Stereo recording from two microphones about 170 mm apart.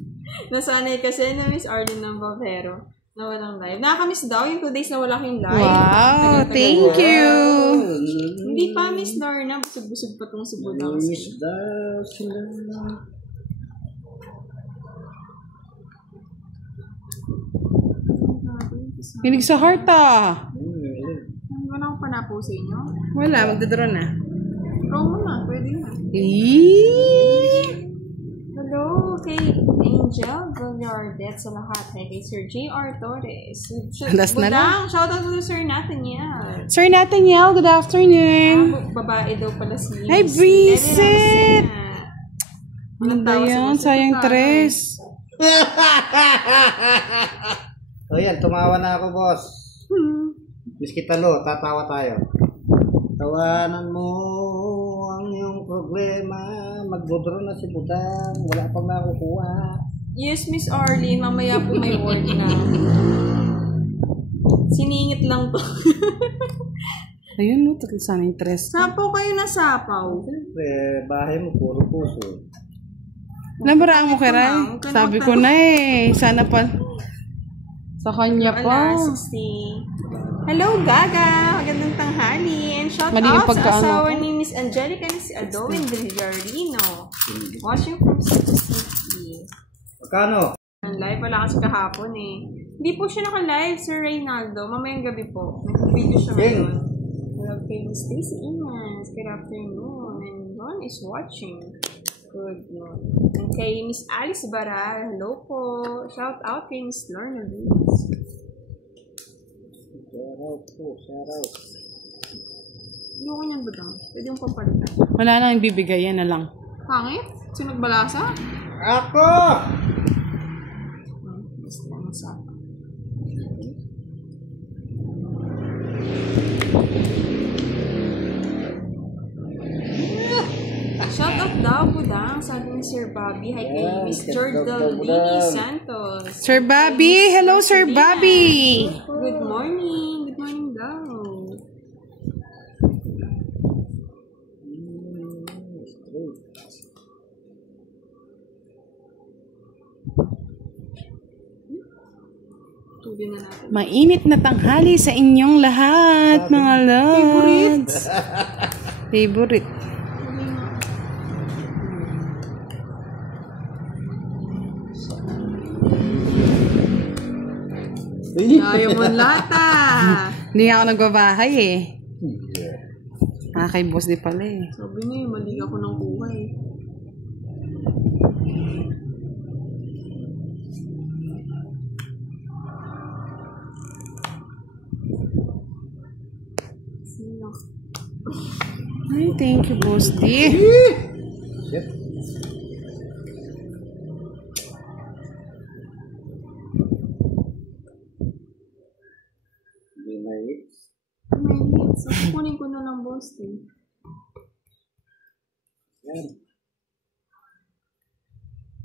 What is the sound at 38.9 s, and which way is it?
A woman's voice, 35° left (ahead or behind).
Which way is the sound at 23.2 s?
55° right (ahead or behind).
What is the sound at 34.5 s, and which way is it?
A woman's voice, 30° left (ahead or behind).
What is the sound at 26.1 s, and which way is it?
Speech, 75° right (ahead or behind).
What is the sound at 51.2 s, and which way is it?
Speech, 40° left (ahead or behind).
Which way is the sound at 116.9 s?
25° left (ahead or behind).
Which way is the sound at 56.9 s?
35° left (ahead or behind).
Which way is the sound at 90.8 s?
30° left (ahead or behind).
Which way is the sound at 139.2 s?
35° left (ahead or behind).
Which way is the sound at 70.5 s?
45° left (ahead or behind).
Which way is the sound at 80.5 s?
30° left (ahead or behind).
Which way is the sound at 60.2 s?
35° left (ahead or behind).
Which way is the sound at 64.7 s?
30° left (ahead or behind).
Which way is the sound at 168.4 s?
30° left (ahead or behind).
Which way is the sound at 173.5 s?
60° right (ahead or behind).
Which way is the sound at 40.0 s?
65° right (ahead or behind).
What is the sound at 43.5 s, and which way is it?
A woman's voice, 40° right (ahead or behind).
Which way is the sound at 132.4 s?
30° left (ahead or behind).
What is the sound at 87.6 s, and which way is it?
A woman's voice, 30° left (ahead or behind).